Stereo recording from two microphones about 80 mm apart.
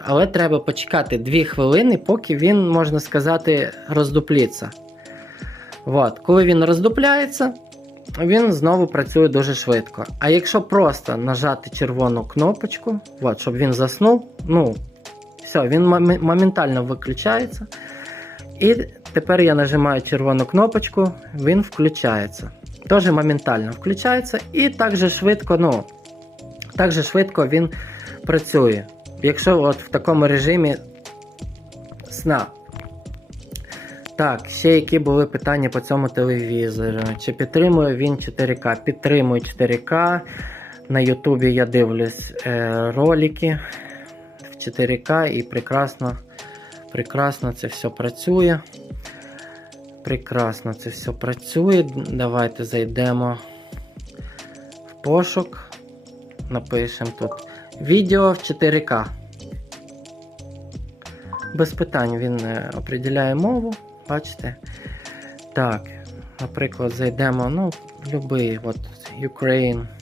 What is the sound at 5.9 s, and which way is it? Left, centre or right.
Speech, right.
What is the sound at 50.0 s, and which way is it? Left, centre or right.
Speech, right.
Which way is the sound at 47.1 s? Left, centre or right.
Right.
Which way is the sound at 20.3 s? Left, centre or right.
Right.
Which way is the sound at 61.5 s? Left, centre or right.
Right.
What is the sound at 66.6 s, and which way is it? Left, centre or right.
Speech, right.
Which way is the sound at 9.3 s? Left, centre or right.
Right.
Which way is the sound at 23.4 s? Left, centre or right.
Right.